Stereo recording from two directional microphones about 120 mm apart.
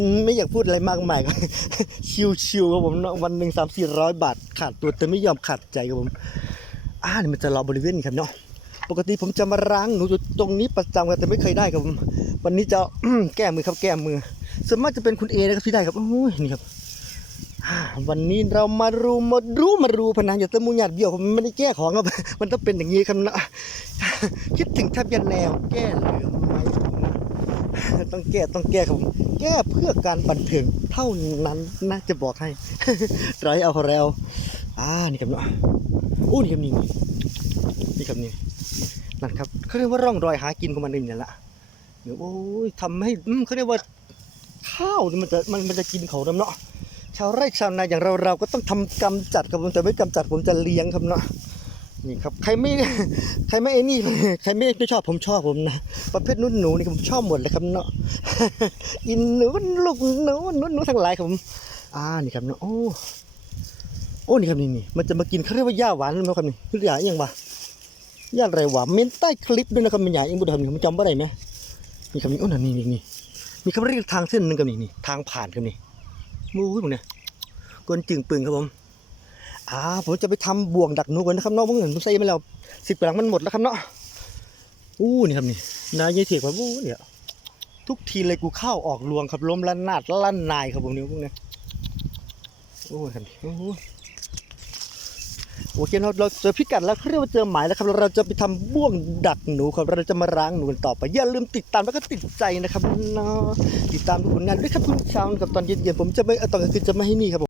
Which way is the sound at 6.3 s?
15° left (ahead or behind).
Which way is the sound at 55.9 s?
30° left (ahead or behind).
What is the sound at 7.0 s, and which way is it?
Speech, 25° left (ahead or behind).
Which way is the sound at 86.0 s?
55° left (ahead or behind).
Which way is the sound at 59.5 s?
20° left (ahead or behind).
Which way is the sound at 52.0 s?
Centre (ahead or behind).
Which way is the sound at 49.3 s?
35° left (ahead or behind).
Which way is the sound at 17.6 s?
35° left (ahead or behind).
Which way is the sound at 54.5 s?
60° left (ahead or behind).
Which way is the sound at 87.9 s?
10° left (ahead or behind).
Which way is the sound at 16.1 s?
35° left (ahead or behind).